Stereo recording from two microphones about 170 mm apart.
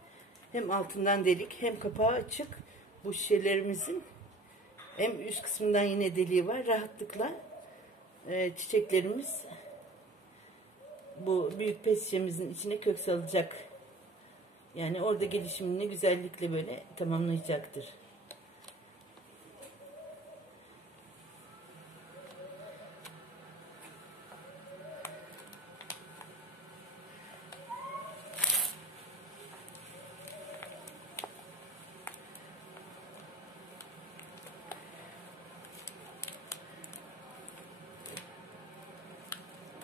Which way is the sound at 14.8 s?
40° left (ahead or behind).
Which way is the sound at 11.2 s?
40° left (ahead or behind).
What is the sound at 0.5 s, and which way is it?
A woman's voice, 50° left (ahead or behind).